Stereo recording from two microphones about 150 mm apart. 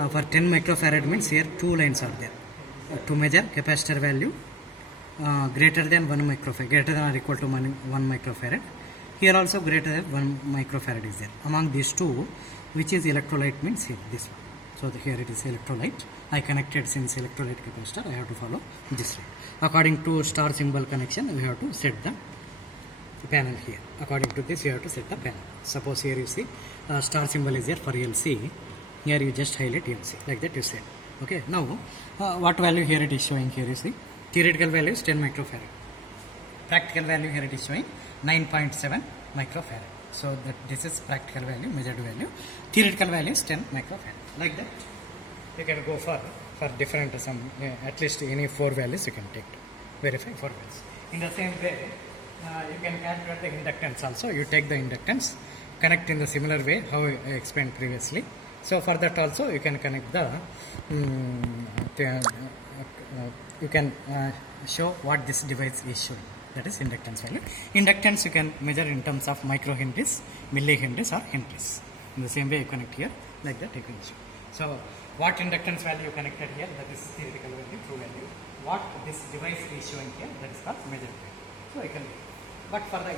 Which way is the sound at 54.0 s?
80° left.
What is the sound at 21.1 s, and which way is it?
Speech, 65° left (ahead or behind).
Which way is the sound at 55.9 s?
90° left.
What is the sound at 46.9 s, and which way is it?
Speech, 90° left.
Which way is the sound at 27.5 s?
50° left (ahead or behind).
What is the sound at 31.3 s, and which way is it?
Speech, 65° left (ahead or behind).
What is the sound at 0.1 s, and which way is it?
Speech, 90° left.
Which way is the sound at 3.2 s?
90° left.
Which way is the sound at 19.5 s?
60° left (ahead or behind).